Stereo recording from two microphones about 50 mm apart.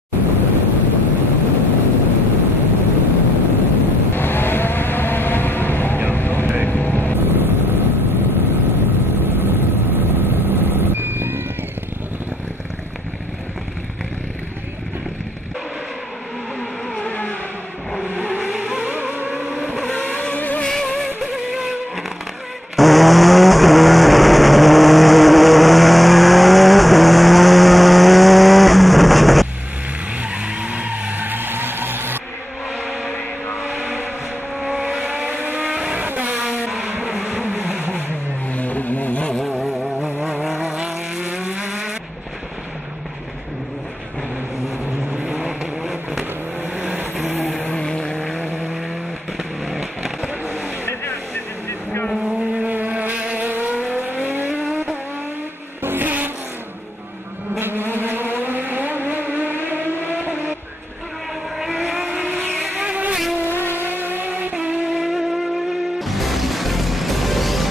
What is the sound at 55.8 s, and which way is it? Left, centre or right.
Vehicle, right.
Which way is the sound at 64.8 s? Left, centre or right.
Centre.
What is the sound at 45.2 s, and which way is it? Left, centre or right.
Vehicle, centre.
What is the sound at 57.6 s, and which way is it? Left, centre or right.
Vehicle, right.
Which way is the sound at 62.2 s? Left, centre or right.
Right.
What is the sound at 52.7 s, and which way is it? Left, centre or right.
Vehicle, right.